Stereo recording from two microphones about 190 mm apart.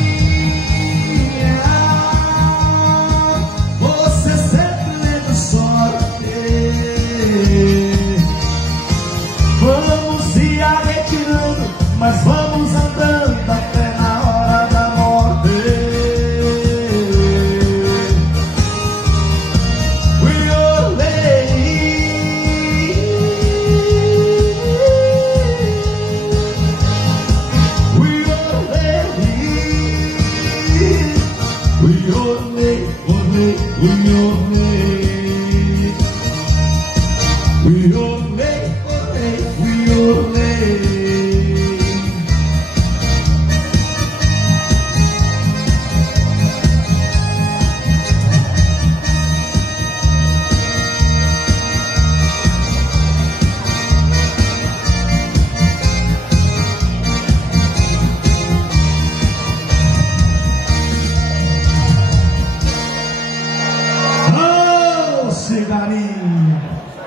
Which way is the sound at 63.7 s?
60° left (ahead or behind).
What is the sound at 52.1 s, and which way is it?
Music, 60° left (ahead or behind).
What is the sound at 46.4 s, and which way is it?
Music, 60° left (ahead or behind).